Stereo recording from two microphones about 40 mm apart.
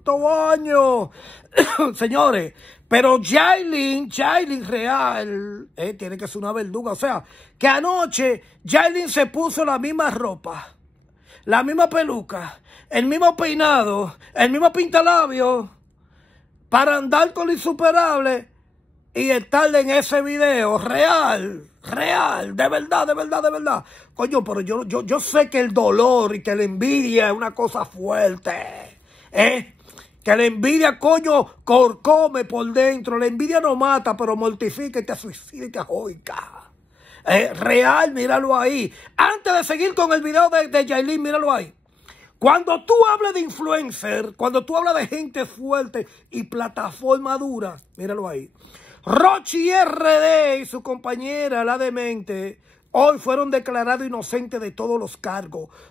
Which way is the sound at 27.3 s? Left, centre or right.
Right.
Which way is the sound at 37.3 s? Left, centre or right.
Centre.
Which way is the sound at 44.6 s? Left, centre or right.
Right.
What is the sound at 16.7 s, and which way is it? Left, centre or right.
Speech, right.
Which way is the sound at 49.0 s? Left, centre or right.
Right.